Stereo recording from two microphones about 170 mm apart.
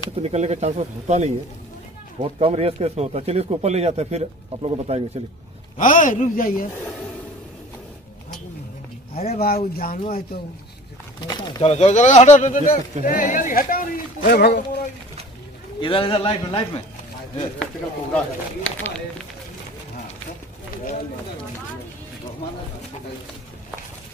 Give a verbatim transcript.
तो निकलने का चांसेस होता नहीं है, बहुत कम रेस केस में होता है। चलिए इसको ऊपर ले जाते हैं, फिर आप लोगों को बताएंगे। चलिए हाँ रुक जाइए। अरे भाई जानो है तो चलो चलो चलो हटो हटो इधर इधर लाइट में लाइट में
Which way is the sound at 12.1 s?
40° left (ahead or behind).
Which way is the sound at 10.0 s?
55° left (ahead or behind).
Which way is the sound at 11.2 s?
25° left (ahead or behind).